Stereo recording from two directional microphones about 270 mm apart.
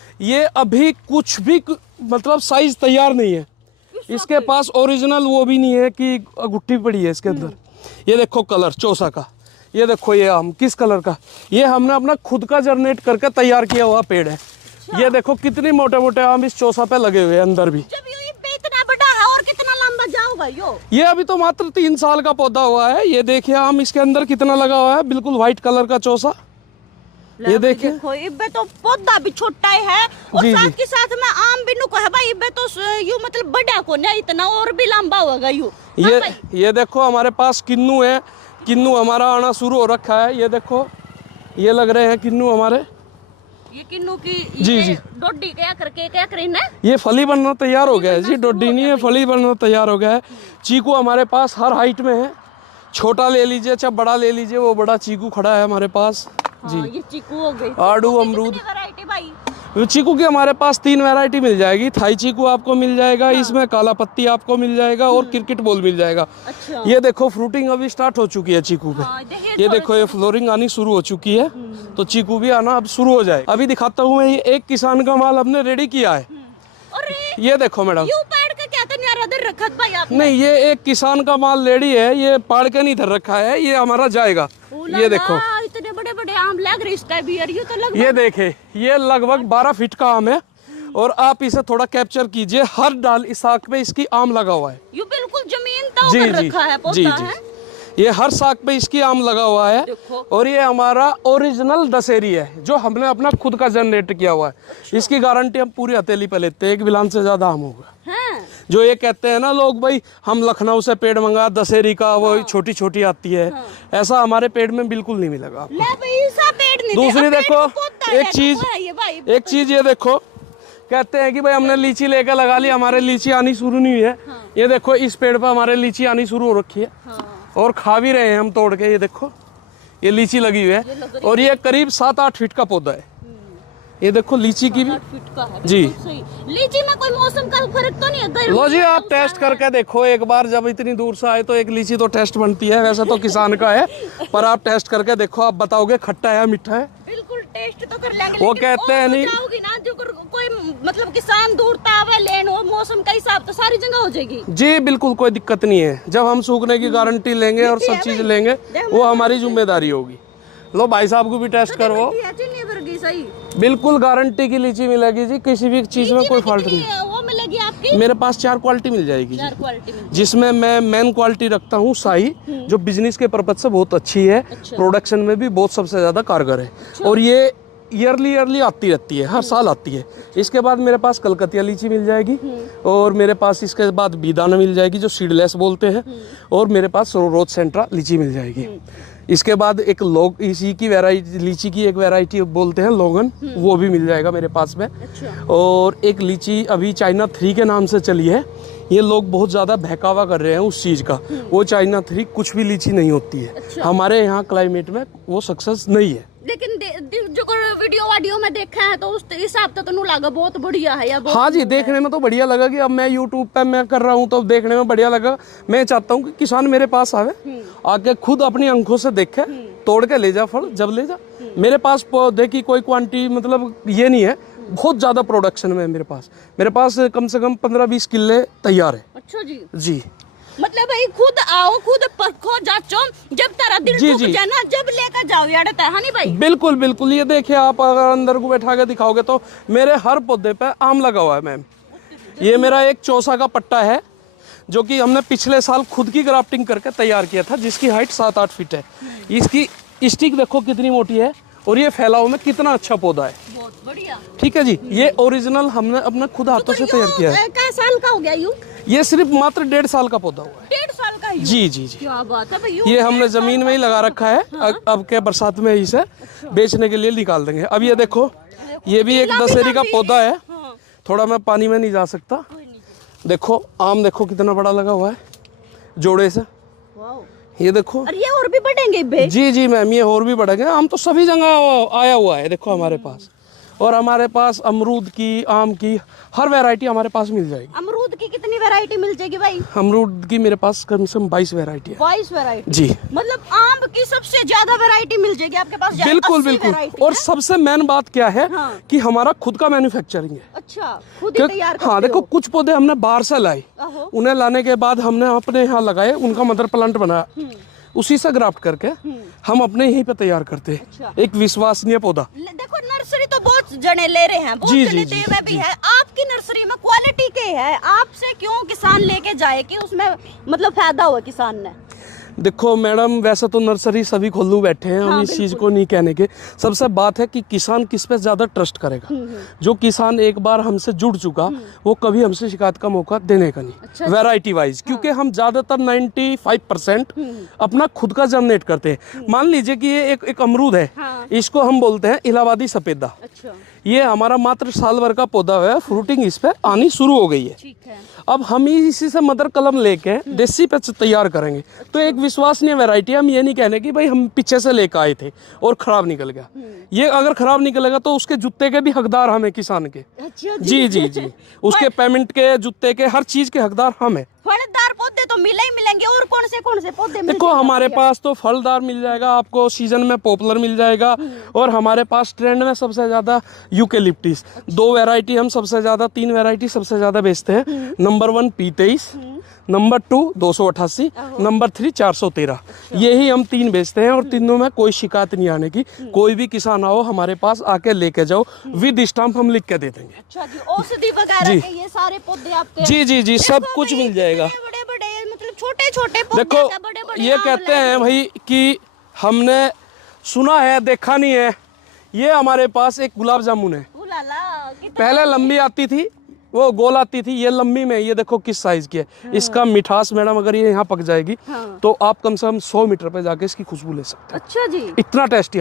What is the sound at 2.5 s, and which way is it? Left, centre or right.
Speech, left.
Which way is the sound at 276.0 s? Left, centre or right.
Left.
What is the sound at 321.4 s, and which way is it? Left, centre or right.
Speech, right.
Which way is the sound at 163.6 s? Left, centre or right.
Left.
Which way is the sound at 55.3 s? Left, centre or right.
Left.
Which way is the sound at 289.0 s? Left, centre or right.
Right.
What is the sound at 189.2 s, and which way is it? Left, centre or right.
Speech, centre.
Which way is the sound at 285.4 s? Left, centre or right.
Left.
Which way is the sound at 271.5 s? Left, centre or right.
Left.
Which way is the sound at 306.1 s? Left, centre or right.
Centre.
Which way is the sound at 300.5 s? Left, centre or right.
Right.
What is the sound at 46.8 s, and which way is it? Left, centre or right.
Speech, left.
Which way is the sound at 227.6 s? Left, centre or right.
Centre.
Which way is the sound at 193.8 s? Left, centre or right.
Centre.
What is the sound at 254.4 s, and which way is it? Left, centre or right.
Speech, centre.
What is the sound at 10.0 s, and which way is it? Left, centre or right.
Speech, centre.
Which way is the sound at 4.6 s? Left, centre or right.
Left.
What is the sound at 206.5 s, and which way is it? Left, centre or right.
A woman's voice, right.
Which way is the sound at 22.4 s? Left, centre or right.
Left.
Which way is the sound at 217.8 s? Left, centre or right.
Left.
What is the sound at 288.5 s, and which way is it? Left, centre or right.
Speech, right.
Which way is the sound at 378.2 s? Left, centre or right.
Left.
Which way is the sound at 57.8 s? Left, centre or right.
Left.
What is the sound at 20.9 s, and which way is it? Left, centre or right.
Speech, left.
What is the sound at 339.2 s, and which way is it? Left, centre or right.
Speech, left.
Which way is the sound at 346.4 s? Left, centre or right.
Centre.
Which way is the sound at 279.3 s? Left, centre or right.
Centre.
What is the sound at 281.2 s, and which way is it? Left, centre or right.
Speech, left.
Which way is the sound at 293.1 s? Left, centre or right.
Right.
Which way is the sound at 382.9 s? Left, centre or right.
Centre.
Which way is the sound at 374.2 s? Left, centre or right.
Left.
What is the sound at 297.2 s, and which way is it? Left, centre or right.
Speech, left.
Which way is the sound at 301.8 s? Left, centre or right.
Centre.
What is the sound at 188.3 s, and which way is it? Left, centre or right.
Speech, centre.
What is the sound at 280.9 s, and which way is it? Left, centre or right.
Speech, left.